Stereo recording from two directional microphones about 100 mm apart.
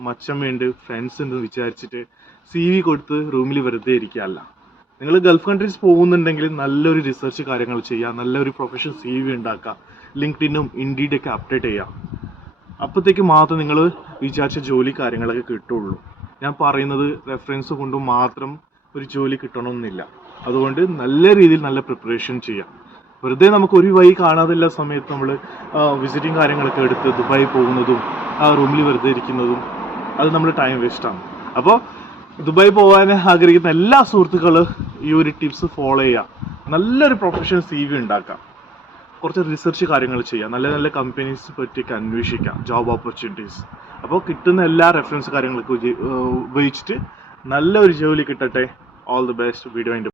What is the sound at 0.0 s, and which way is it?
A man's voice, 20° left (ahead or behind).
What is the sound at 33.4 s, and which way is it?
Speech, 20° left (ahead or behind).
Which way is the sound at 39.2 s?
20° left (ahead or behind).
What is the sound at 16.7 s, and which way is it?
Speech, 20° left (ahead or behind).